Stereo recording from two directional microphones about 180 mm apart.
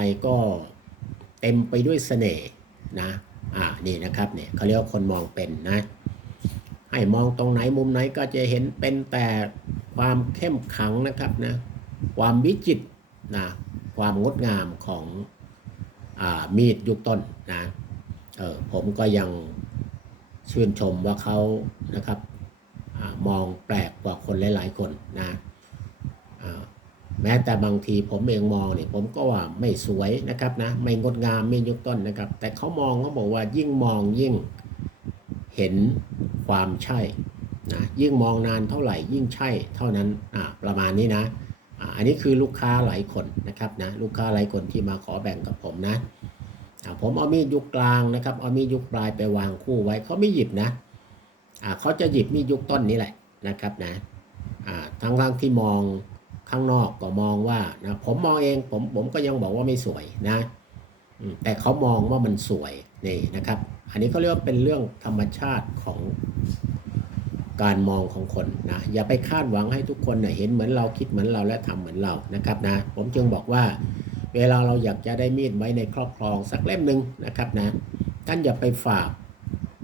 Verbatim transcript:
ก็เต็มไปด้วยเสน่ห์นะอ่านี่นะครับเนี่ยเขาเรียกว่าคนมองเป็นนะให้มองตรงไหนมุมไหนก็จะเห็นเป็นแต่ความเข้มขังนะครับนะความวิจิตรนะความงดงามของอ่ามีดยุคต้นนะเออผมก็ยังชื่นชมว่าเขานะครับอ่ามองแปลกกว่าคนหลายๆคนนะอ่าแม้แต่บางทีผมเองมองเนี่ยผมก็ว่าไม่สวยนะครับนะไม่งดงามไม่ยุคต้นนะครับแต่เขามองเขาบอกว่ายิ่งมองยิ่งเห็นความใช่นะยิ่งมองนานเท่าไหร่ยิ่งใช่เท่านั้นอ่าประมาณนี้นะอ่าอันนี้คือลูกค้าหลายคนนะครับนะลูกค้าหลายคนที่มาขอแบ่งกับผมนะอ่าผมเอามีดยุคกลางนะครับเอามีดยุคปลายไปวางคู่ไว้เขาไม่หยิบนะอ่าเขาจะหยิบมีดยุคต้นนี่แหละนะครับนะอ่าทั้งทั้งที่มองข้างนอกก็มองว่านะผมมองเองผมผมก็ยังบอกว่าไม่สวยนะแต่เขามองว่ามันสวยนี่นะครับอันนี้เขาเรียกว่าเป็นเรื่องธรรมชาติของการมองของคนนะอย่าไปคาดหวังให้ทุกคนเนี่ยเห็นเหมือนเราคิดเหมือนเราและทำเหมือนเรานะครับนะผมจึงบอกว่าเวลาเราอยากจะได้มีดไว้ในครอบครองสักเล่มหนึ่งนะครับนะท่านอย่าไปฝาก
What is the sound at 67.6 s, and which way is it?
Speech, 45° right (ahead or behind).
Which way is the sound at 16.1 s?
45° right (ahead or behind).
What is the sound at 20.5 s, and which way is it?
Speech, 45° right (ahead or behind).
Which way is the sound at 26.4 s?
45° right (ahead or behind).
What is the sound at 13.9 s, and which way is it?
Speech, 45° right (ahead or behind).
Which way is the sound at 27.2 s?
45° right (ahead or behind).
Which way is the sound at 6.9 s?
45° right (ahead or behind).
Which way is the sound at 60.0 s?
45° right (ahead or behind).